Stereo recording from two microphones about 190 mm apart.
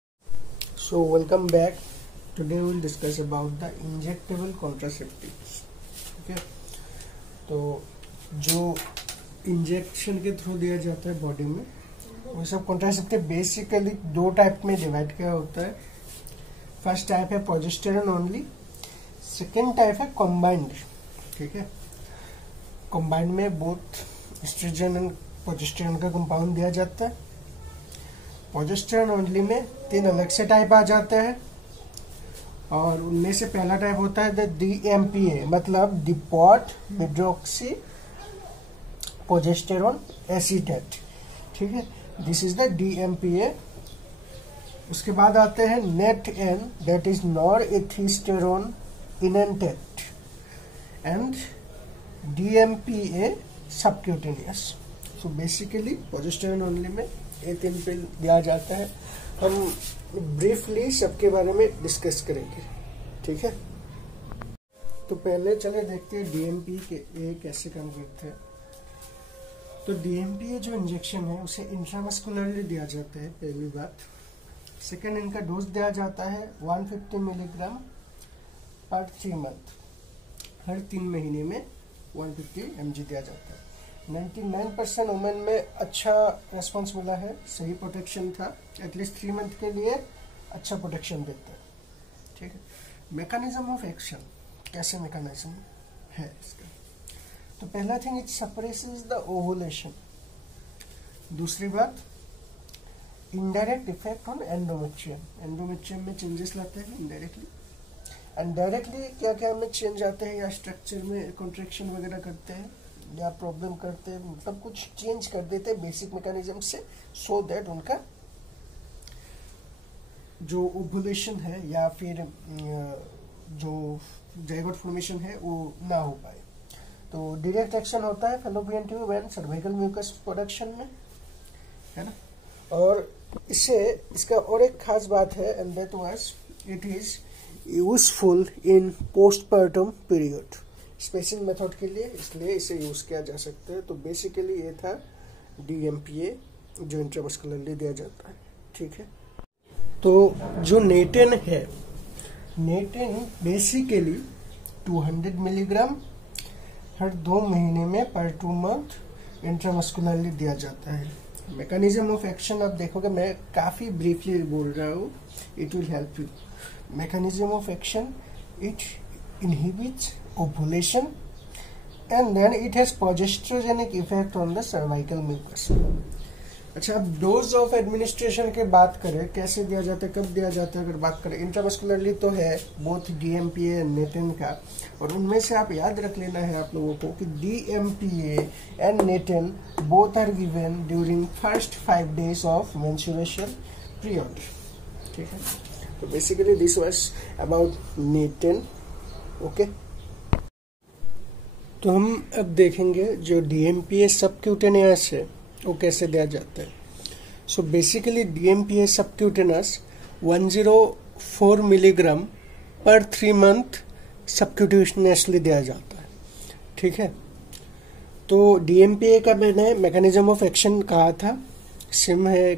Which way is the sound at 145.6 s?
15° right (ahead or behind).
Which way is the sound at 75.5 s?
30° right (ahead or behind).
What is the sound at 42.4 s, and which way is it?
Speech, 30° right (ahead or behind).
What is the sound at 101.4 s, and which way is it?
Speech, 45° right (ahead or behind).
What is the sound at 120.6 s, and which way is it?
Speech, 40° right (ahead or behind).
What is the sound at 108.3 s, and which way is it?
Speech, 20° right (ahead or behind).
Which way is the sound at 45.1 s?
50° right (ahead or behind).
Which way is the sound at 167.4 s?
30° right (ahead or behind).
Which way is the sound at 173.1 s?
25° right (ahead or behind).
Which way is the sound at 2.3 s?
40° right (ahead or behind).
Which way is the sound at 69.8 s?
40° right (ahead or behind).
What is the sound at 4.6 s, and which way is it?
Speech, 35° right (ahead or behind).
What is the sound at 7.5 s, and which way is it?
Speech, 40° right (ahead or behind).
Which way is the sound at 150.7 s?
75° right (ahead or behind).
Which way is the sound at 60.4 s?
30° right (ahead or behind).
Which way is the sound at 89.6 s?
25° right (ahead or behind).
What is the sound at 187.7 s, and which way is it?
Speech, 45° right (ahead or behind).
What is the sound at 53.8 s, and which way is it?
Speech, 40° right (ahead or behind).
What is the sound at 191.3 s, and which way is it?
Speech, 40° right (ahead or behind).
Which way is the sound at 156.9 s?
35° right (ahead or behind).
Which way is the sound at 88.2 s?
55° right (ahead or behind).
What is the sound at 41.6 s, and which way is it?
Speech, 40° right (ahead or behind).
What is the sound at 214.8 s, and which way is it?
Speech, 35° right (ahead or behind).